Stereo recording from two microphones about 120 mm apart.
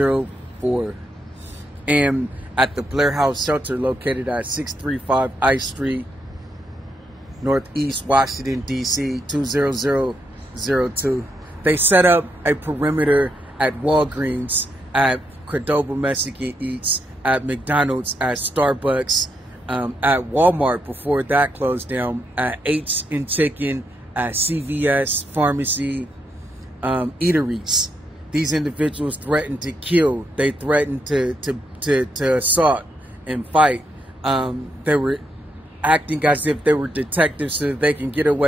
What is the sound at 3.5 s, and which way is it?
Speech, 15° right (ahead or behind).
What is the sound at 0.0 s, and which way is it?
Speech, 15° right (ahead or behind).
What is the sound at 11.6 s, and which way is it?
Speech, 15° right (ahead or behind).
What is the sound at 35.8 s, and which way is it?
Speech, 10° right (ahead or behind).